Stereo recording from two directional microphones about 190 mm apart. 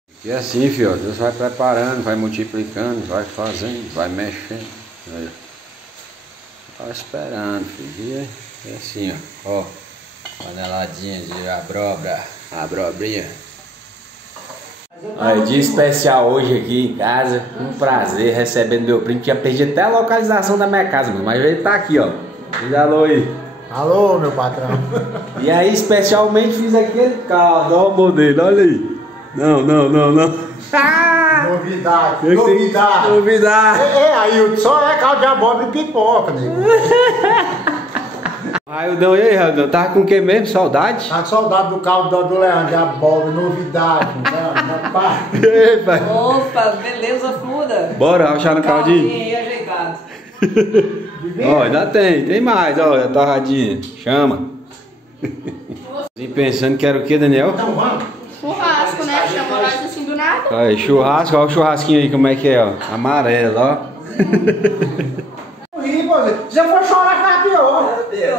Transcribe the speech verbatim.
E é assim, filho, Deus vai preparando, vai multiplicando, vai fazendo, vai mexendo. Aí. Vai esperando, filho. E é assim, ó. Ó, paneladinha de abóbora, abrobrinha. Olha, dia especial hoje aqui em casa, um prazer recebendo meu primo, que já perdi até a localização da minha casa, mas ele tá aqui, ó. Diz alô aí. Alô, meu patrão. E aí, especialmente fiz aquele caldo, ó o modelo, olha aí. Não, não, não, não. Ah! Novidade, eu novidade. Tenho... Novidade. É, é, aí só é caldo de abóbora e pipoca, amigo. Raildão, e aí, Raildão? Tava com o que mesmo? Saudade? Tava com saudade do caldo do Leandro, de abóbora, novidade. E aí, pai? Opa, beleza fuda. Bora achar no caldinho? Caldinho ajeitado. Ó, ainda tem, tem mais, ó, a torradinha. Chama. Pensando que era o que, Daniel? Então vamos. Churrasco, né? Chama nós assim do nada. Aí, churrasco, ó o churrasquinho aí, como é que é, ó. Amarelo, ó. Já foi chorar com a pior.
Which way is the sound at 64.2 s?
10° left (ahead or behind).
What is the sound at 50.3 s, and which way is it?
A man's voice, 5° left (ahead or behind).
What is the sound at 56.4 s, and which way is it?
A man's voice, centre (ahead or behind).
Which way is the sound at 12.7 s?
15° right (ahead or behind).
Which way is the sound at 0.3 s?
5° right (ahead or behind).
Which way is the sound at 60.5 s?
5° left (ahead or behind).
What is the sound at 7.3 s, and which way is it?
Speech, 5° right (ahead or behind).